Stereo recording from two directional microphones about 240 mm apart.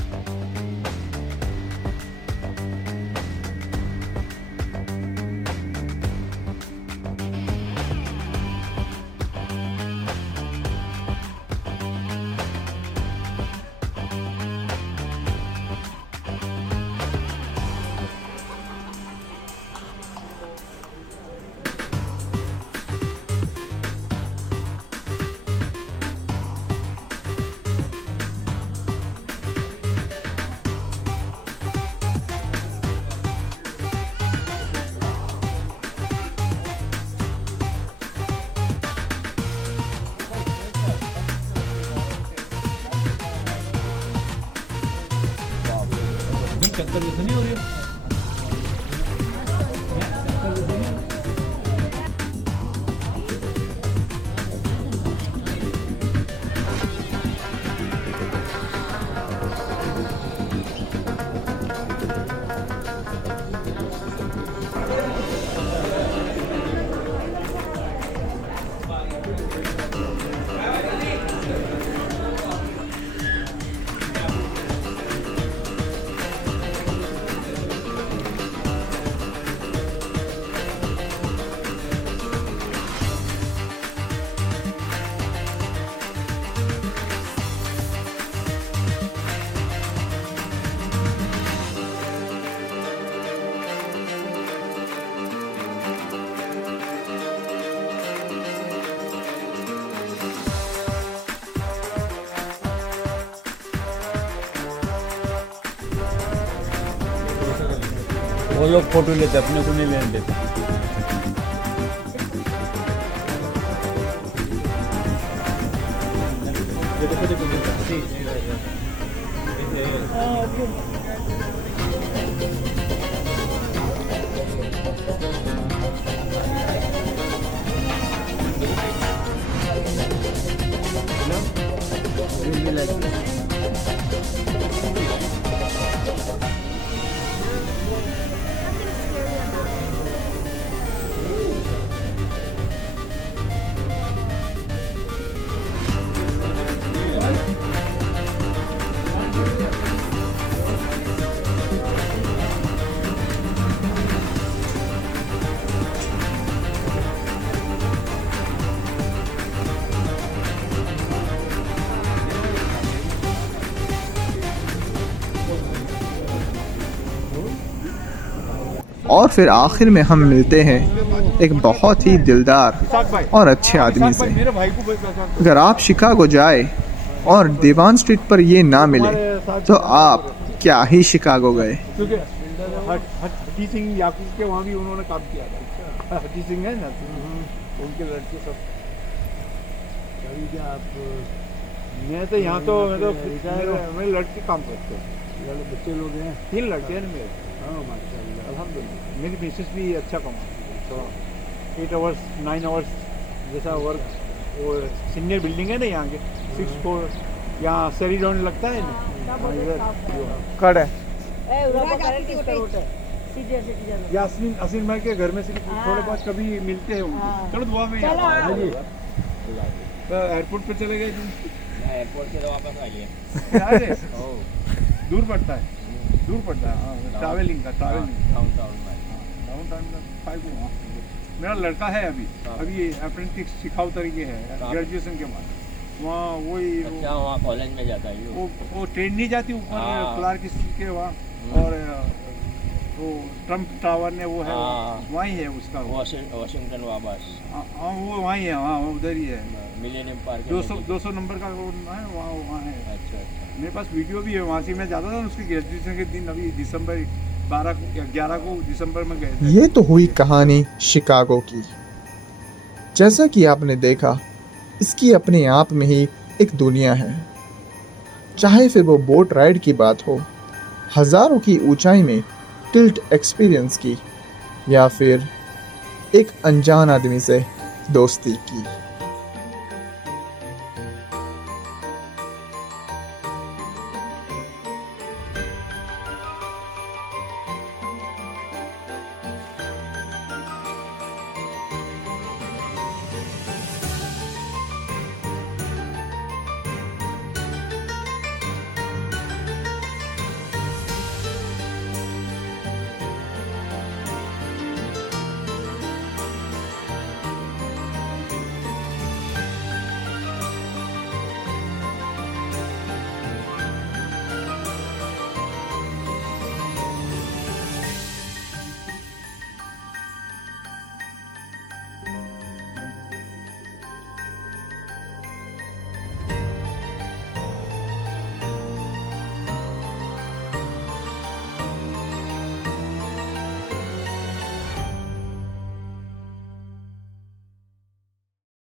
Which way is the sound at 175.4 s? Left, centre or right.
Centre.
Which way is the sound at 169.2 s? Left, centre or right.
Centre.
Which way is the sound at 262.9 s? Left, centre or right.
Centre.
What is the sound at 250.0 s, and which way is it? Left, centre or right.
Speech, centre.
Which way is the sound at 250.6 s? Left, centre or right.
Centre.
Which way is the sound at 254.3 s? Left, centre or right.
Centre.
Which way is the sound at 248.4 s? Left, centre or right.
Centre.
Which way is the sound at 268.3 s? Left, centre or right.
Centre.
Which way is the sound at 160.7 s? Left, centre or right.
Centre.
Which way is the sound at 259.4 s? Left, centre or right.
Centre.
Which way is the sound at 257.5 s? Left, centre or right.
Centre.